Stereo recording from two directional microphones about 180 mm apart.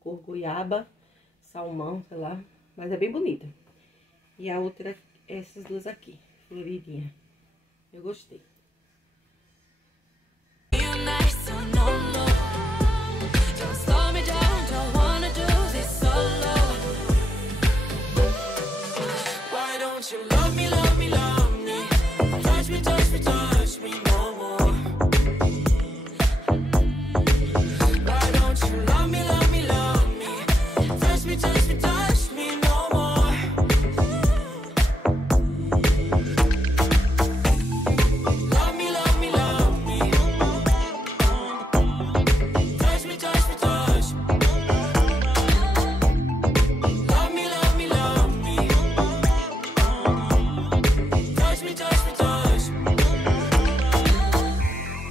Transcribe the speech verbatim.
cor goiaba, salmão, sei lá. Mas é bem bonita. E a outra, essas duas aqui, floridinha. Eu gostei.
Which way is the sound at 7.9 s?
35° left (ahead or behind).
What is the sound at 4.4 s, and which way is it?
Speech, 35° left (ahead or behind).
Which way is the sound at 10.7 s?
Centre (ahead or behind).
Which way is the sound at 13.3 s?
Centre (ahead or behind).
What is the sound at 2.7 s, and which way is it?
Speech, 35° left (ahead or behind).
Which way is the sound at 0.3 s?
40° left (ahead or behind).